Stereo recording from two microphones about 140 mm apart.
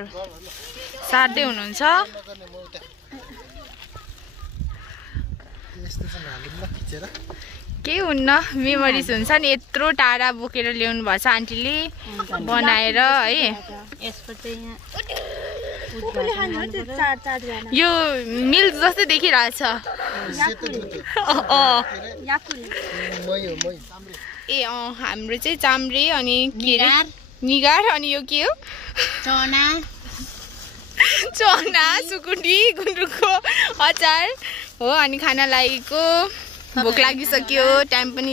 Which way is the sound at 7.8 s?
5° left (ahead or behind).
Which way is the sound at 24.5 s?
5° left (ahead or behind).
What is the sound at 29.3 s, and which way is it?
Speech, 55° left (ahead or behind).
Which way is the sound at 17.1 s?
35° right (ahead or behind).